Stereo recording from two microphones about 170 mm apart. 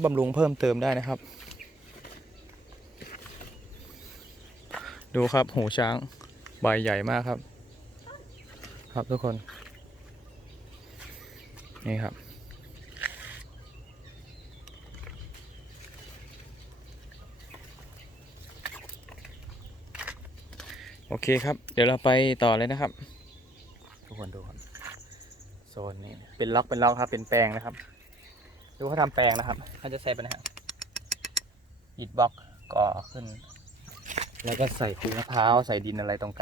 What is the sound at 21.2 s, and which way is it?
Speech, 15° left (ahead or behind).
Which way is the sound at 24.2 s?
20° right (ahead or behind).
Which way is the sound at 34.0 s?
50° right (ahead or behind).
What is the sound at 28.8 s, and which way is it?
Speech, 25° right (ahead or behind).